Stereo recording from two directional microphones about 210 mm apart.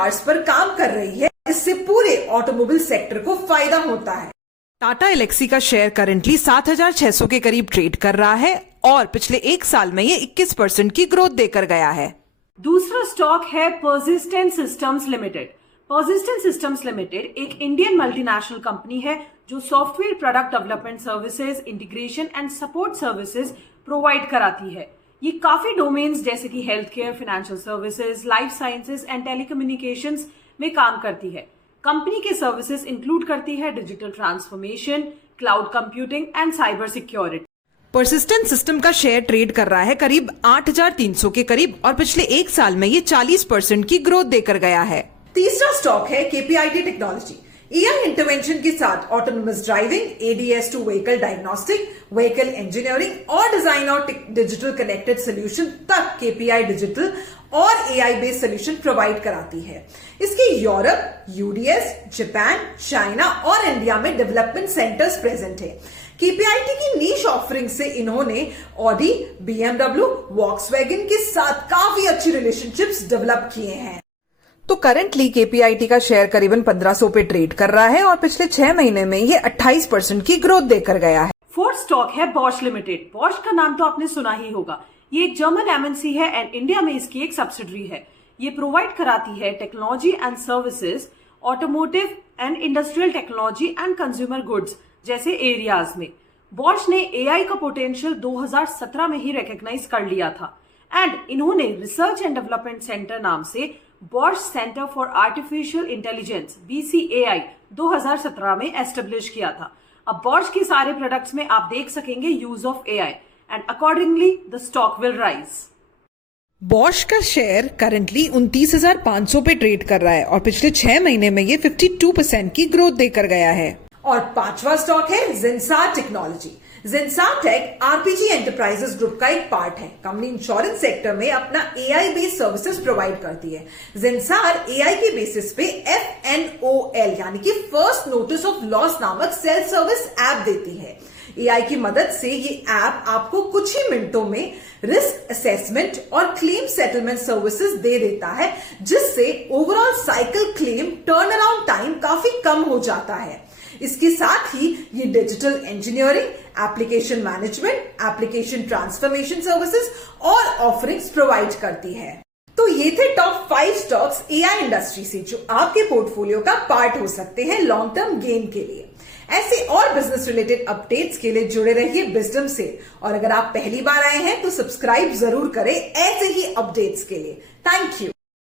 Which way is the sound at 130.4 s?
15° right (ahead or behind).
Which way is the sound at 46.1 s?
15° right (ahead or behind).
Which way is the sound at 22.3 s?
5° left (ahead or behind).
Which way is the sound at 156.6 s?
15° right (ahead or behind).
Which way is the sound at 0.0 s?
15° right (ahead or behind).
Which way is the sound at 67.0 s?
15° right (ahead or behind).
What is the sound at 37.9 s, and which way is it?
Speech, 50° left (ahead or behind).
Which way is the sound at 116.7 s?
50° left (ahead or behind).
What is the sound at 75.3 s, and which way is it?
Speech, 15° left (ahead or behind).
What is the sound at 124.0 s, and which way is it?
A woman's voice, 15° right (ahead or behind).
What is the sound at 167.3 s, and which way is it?
A woman's voice, 15° right (ahead or behind).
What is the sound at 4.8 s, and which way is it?
Speech, 50° left (ahead or behind).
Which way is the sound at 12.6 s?
10° left (ahead or behind).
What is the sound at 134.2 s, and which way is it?
A woman's voice, 15° right (ahead or behind).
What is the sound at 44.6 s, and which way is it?
Speech, 55° left (ahead or behind).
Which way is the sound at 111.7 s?
5° left (ahead or behind).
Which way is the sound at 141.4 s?
15° right (ahead or behind).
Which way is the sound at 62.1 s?
15° right (ahead or behind).